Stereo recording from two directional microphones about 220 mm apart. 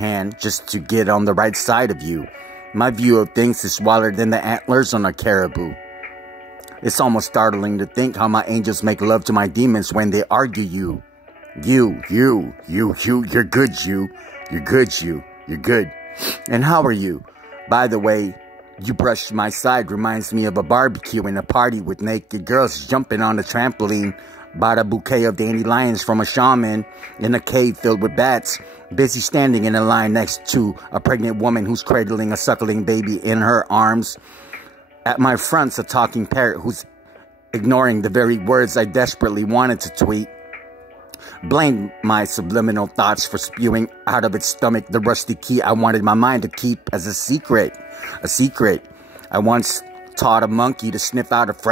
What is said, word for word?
hand just to get on the right side of you. My view of things is smaller than the antlers on a caribou. It's almost startling to think how my angels make love to my demons when they argue you. You, you, you, you, you're good, you. You're good, you. You're good. And how are you? By the way, you brushed my side reminds me of a barbecue and a party with naked girls jumping on the trampoline. Bought a bouquet of dandelions from a shaman in a cave filled with bats. Busy standing in a line next to a pregnant woman who's cradling a suckling baby in her arms. At my front's a talking parrot who's ignoring the very words I desperately wanted to tweet. Blame my subliminal thoughts for spewing out of its stomach the rusty key I wanted my mind to keep as a secret. A secret. I once taught a monkey to sniff out a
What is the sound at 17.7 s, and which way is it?
Speech, 15° right (ahead or behind).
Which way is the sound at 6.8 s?
15° right (ahead or behind).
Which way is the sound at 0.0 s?
15° right (ahead or behind).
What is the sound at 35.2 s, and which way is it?
Speech, 15° right (ahead or behind).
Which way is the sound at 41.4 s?
15° right (ahead or behind).